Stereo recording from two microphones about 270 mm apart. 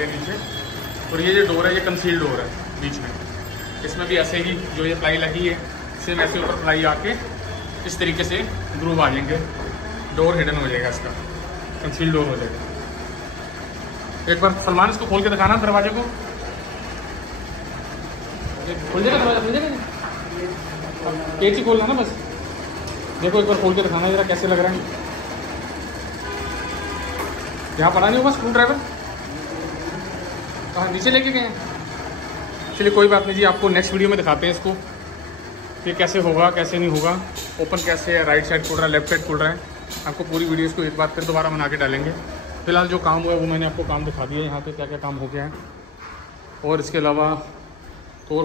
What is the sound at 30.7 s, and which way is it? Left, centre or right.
A man's voice, centre.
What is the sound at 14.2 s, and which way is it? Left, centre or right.
Speech, centre.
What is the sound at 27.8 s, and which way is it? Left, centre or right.
A man's voice, centre.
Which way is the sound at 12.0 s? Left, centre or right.
Centre.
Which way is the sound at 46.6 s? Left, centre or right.
Centre.